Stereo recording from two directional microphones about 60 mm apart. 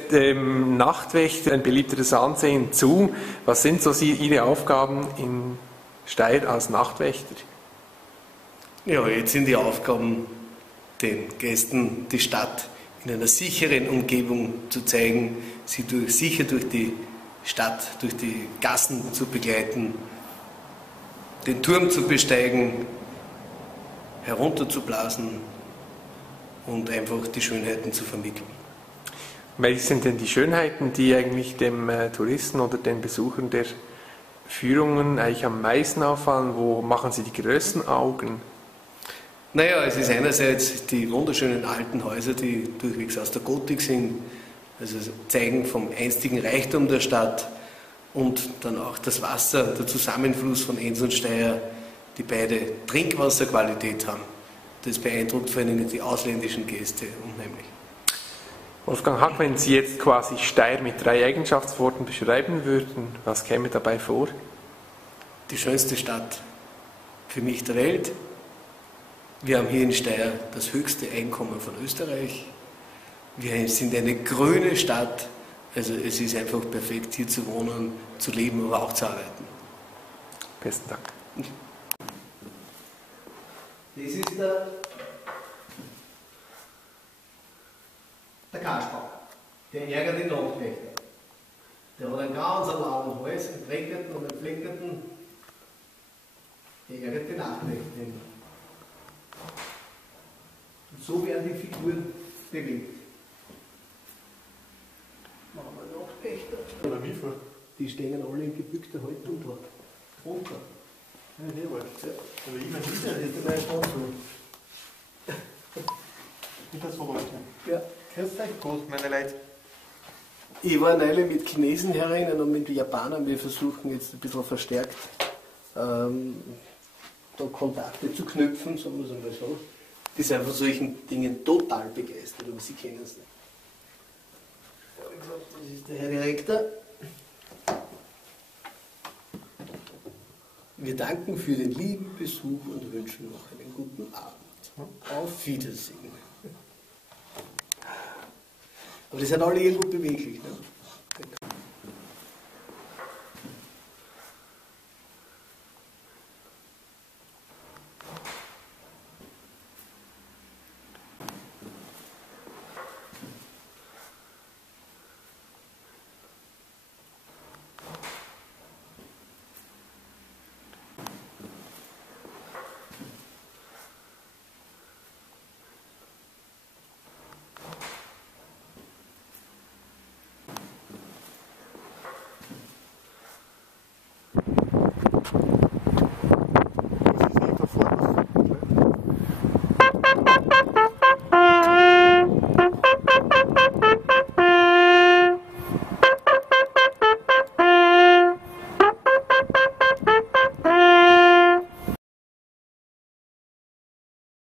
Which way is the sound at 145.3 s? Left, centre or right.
Centre.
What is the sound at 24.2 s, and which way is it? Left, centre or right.
A man's voice, centre.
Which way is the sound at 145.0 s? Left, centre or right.
Centre.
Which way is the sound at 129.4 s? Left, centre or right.
Right.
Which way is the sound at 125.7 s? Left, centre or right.
Left.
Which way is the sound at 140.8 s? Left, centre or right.
Centre.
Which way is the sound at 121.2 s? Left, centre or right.
Left.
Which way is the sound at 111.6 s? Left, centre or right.
Centre.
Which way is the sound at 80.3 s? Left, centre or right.
Centre.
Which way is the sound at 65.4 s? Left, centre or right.
Centre.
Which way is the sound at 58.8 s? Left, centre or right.
Centre.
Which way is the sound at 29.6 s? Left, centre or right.
Centre.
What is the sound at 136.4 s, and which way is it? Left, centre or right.
Speech, centre.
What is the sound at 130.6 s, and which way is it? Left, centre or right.
Speech, centre.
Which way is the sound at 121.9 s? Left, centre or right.
Left.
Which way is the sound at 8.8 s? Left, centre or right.
Centre.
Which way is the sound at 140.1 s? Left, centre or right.
Centre.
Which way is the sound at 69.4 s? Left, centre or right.
Centre.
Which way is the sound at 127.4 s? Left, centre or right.
Centre.